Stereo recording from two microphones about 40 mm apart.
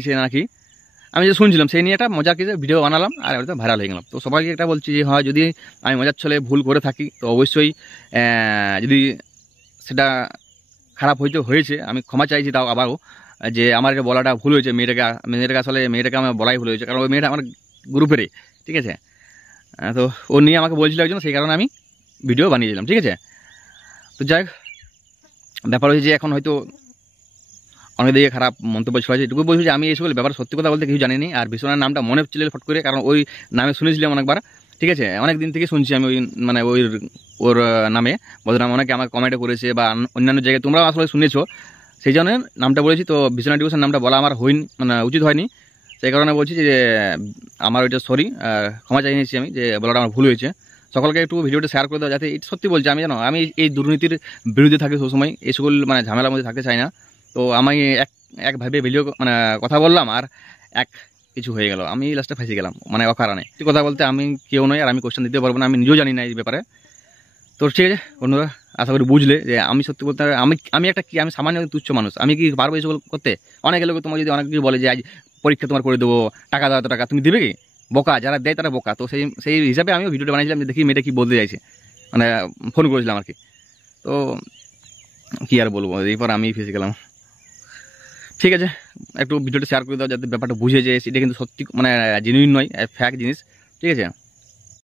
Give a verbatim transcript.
সে নাকি আমি যে শুনছিলাম সেই নিয়ে একটা মজা কিছু ভিডিও বানালাম আর ওটা ভাইরাল হয়ে গেলাম। তো সবাইকে একটা বলছি যে হয় যদি আমি মজার ছলে ভুল করে থাকি তো অবশ্যই যদি সেটা খারাপ হয়েছে হয়েছে আমি ক্ষমা চাইছি তাও আবারও যে আমার এটা বলাটা ভুল হয়েছে, মেয়েটাকে মেয়েটাকে আসলে মেয়েটাকে আমার বলাই ভুল হয়েছে, কারণ ওই মেয়েটা আমার গ্রুপেরই, ঠিক আছে। তো ও নিয়ে আমাকে বলছিল একজন, সেই কারণে আমি ভিডিও বানিয়ে দিলাম, ঠিক আছে। তো যাই ব্যাপার হয়েছে যে এখন হয়তো অনেক দিকে খারাপ মন্তব্য ছড়াচ্ছে, এটুকু বলছি যে আমি এই সকল ব্যাপার সত্যি কথা বলতে কিছু জানিনি। আর ভীষণের নামটা মনে হচ্ছিল ফট করে, কারণ ওই নামে শুনেছিলাম অনেকবার, ঠিক আছে। অনেক দিন থেকে শুনছি আমি ওই মানে ওই ওর নামে বদনাম অনেকে আমাকে কমেন্টে করেছে বা অন্যান্য জায়গায় তোমরাও আসলে শুনেছো, সেই জন্য নামটা বলেছি। তো ভীষণ ডিভিশন নামটা বলা আমার হয়নি, মানে উচিত হয়নি, সেই কারণে বলছি যে আমার ওইটা সরি, ক্ষমা চাই নিয়েছি আমি যে বলাটা আমার ভুল হয়েছে। সকলকে একটু ভিডিওটা শেয়ার করে দেওয়া যাতে সত্যি বলছি আমি জানো আমি এই দুর্নীতির বিরুদ্ধে থাকি সবসময়, এই সকল মানে ঝামেলার মধ্যে থাকতে চাই না। তো আমি এক এক ভাবে ভিডিও মানে কথা বললাম আর এক কিছু হয়ে গেল, আমি লাস্টে ফেঁসে গেলাম মানে অকারণে। কথা বলতে আমি কেউ নয় আর আমি কোশ্চেন দিতে পারবো না, আমি নিজেও জানি না এই ব্যাপারে। তো ঠিক আছে বন্ধুরা, আশা করি বুঝলে যে আমি সত্যি বলতে আমি আমি একটা কি আমি সামান্য তুচ্ছ মানুষ, আমি কি পারবো এই সকল করতে? অনেক লোক তোমার যদি অনেক কিছু বলে যে আজ পরীক্ষা তোমার করে দেবো, টাকা দাও, এত টাকা তুমি দেবে কি? বোকা, যারা দেয় তারা বোকা। তো সেই সেই হিসাবে আমিও ভিডিওটা বানিয়েছিলাম যে দেখি মেয়েটা কি বলতে চাইছে, মানে ফোন করেছিলাম আর কি। তো কি আর বলবো, এরপর আমি ফেঁসে গেলাম। ঠিক আছে, একটু ভিডিওটা শেয়ার করে দাও যাতে ব্যাপারটা বুঝে যে এটা কিন্তু সত্যি মানে জেনুইন নয়, ফ্যাক্ট জিনিস, ঠিক আছে।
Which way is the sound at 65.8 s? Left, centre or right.
Left.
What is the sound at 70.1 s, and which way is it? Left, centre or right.
Speech, left.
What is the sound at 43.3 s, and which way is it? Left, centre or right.
A man's voice, left.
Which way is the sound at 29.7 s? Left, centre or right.
Left.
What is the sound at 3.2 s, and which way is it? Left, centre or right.
Speech, left.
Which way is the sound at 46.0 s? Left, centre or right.
Centre.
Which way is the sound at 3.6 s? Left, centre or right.
Centre.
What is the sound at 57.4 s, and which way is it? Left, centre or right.
A man's voice, left.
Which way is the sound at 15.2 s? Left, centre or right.
Left.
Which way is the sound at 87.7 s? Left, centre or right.
Left.